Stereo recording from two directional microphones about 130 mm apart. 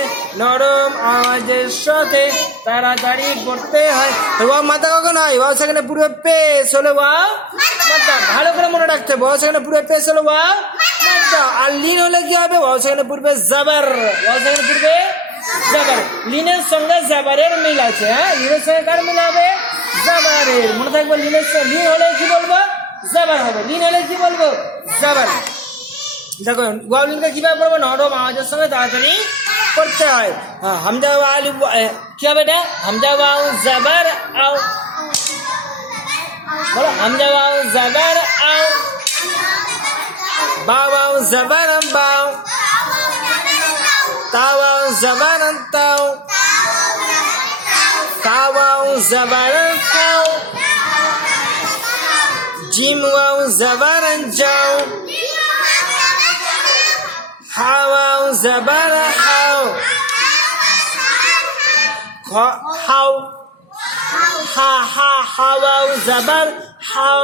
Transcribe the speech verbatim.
নরম আওয়াজের সাথে তাড়াতাড়ি পড়তে হয়। ওয়াও মাথা কখন হয়? ওয়াও সেখানে পুরো পেশ হলো ওয়াও মাথা। ভালো করে মনে রাখতে হবে, ওয়াও সেখানে পুরো পেশ হলো ওয়াও মাথা। আর লিন হলে কি হবে? ওয়াও সেখানে পূর্বে জাবার, ওয়াও সেখানে পূর্বে জাবার। লিনের সঙ্গে জাবারের মিল আছে। হ্যাঁ, লিনের সঙ্গে কার মিল হবে? জাবারের। মনে থাকবে লিনের লিন হলে কি বলবো? জাবার হবে। লিন হলে কি বলবো? জাবার। দেখো ওয়াও লিনকে কিভাবে পড়বো? নরম আওয়াজের সঙ্গে তাড়াতাড়ি পড়তে হয়। হ্যাঁ, হামজা ওয়াও কি হবে এটা? হামজা ওয়াও জাবার আও, বলো হামজা ওয়াও জাবার আও, বা ওয়াও জাবার বাও, তা ওয়াও জাবার তাও, তা ওয়াও জাবার তাও, জিম ওয়াও জাবার যাও, হা ওয়াও জাবার হাও, খ হাও, হা হা হা ওয়াও জাবার হাও।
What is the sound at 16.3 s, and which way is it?
A man's voice, 40° right (ahead or behind).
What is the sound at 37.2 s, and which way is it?
Music, 40° right (ahead or behind).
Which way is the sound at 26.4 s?
30° right (ahead or behind).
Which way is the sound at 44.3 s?
40° right (ahead or behind).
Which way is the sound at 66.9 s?
40° right (ahead or behind).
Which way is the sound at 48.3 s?
40° right (ahead or behind).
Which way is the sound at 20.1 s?
25° right (ahead or behind).